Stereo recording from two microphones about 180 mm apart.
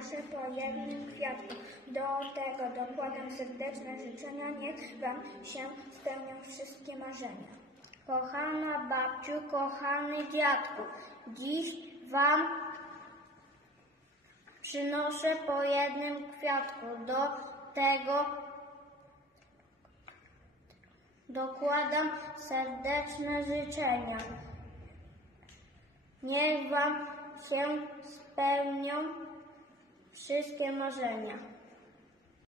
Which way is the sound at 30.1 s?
15° right (ahead or behind).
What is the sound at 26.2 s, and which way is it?
A woman's voice, 15° right (ahead or behind).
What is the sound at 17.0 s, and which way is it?
A woman's voice, 15° right (ahead or behind).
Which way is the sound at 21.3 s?
15° right (ahead or behind).